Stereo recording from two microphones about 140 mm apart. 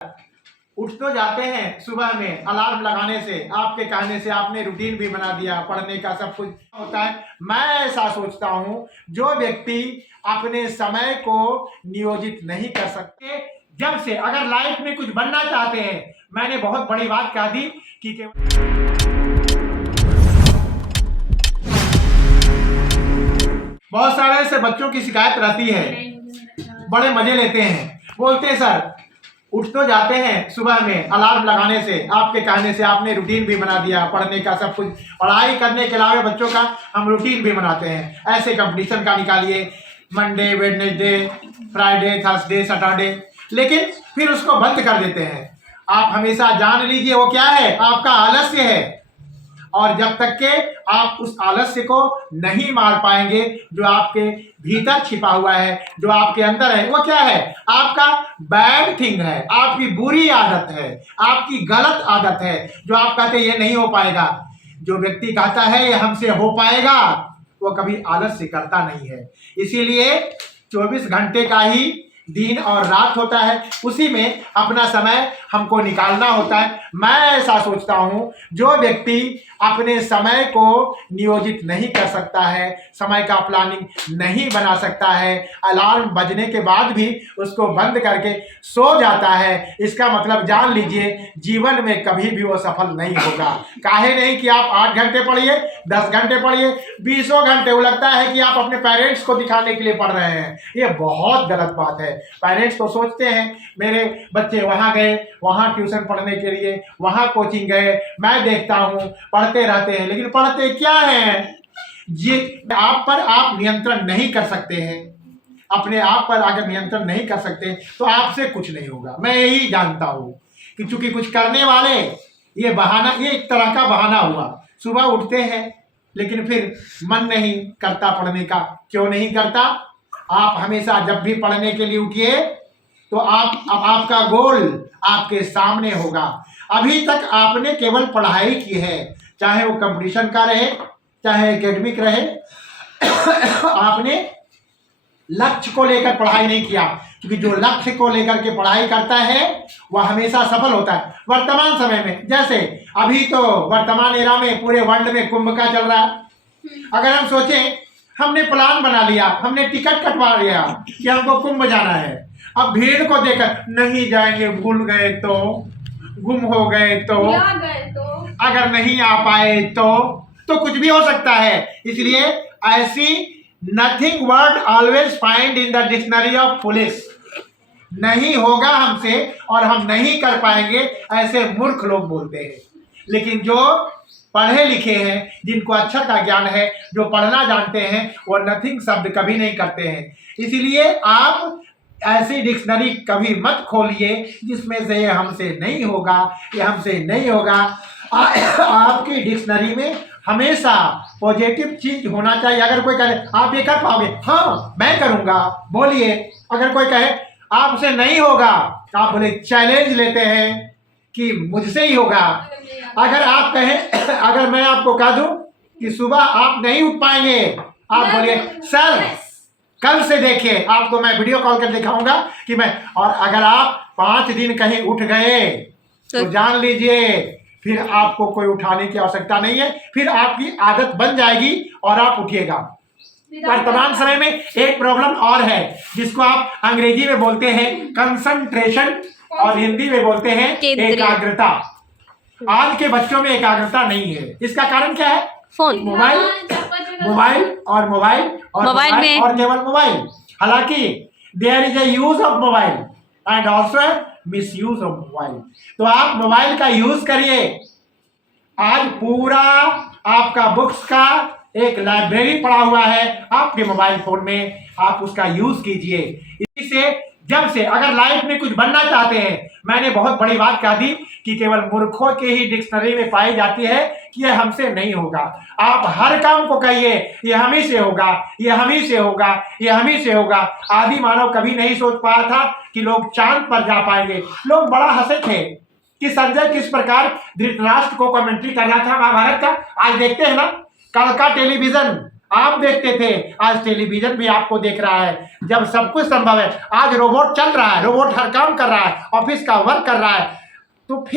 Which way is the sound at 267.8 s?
10° right (ahead or behind).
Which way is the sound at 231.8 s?
15° right (ahead or behind).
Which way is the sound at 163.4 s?
15° right (ahead or behind).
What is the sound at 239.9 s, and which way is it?
Speech, 15° right (ahead or behind).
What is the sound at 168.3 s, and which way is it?
Speech, 10° right (ahead or behind).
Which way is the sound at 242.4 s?
5° right (ahead or behind).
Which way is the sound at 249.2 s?
15° right (ahead or behind).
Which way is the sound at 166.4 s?
10° right (ahead or behind).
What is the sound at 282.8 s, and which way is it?
Speech, 15° right (ahead or behind).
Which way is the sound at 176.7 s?
25° right (ahead or behind).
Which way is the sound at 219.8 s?
10° right (ahead or behind).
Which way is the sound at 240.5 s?
Centre (ahead or behind).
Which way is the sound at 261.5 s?
15° right (ahead or behind).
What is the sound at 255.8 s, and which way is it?
A man's voice, 20° right (ahead or behind).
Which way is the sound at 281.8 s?
5° left (ahead or behind).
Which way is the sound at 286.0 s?
15° right (ahead or behind).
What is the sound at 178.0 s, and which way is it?
Speech, 10° right (ahead or behind).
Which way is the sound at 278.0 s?
20° right (ahead or behind).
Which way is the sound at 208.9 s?
10° right (ahead or behind).